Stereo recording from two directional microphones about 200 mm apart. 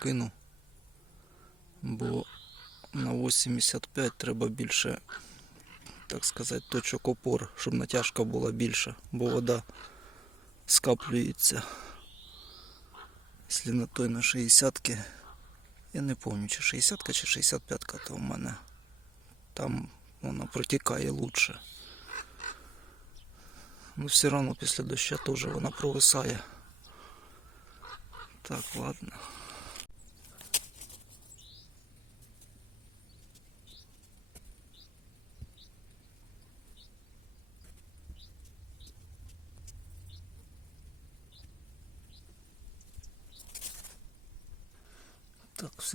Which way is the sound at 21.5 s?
10° right (ahead or behind).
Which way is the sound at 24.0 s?
Centre (ahead or behind).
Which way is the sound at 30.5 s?
35° left (ahead or behind).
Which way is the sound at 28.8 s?
Centre (ahead or behind).